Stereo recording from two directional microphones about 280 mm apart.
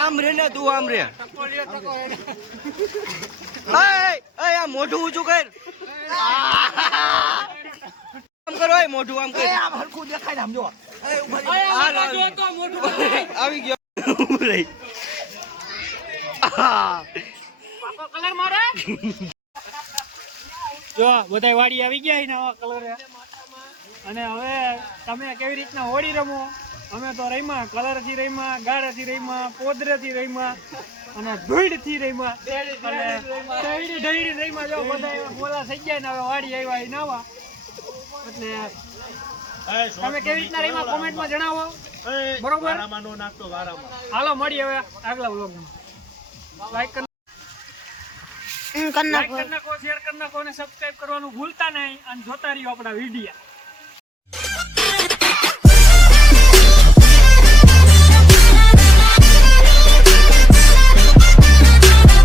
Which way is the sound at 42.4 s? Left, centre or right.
Centre.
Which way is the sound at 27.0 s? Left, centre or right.
Centre.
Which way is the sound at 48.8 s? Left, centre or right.
Centre.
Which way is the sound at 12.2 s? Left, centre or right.
Right.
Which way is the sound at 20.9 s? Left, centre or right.
Right.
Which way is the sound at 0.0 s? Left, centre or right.
Right.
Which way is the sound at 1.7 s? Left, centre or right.
Right.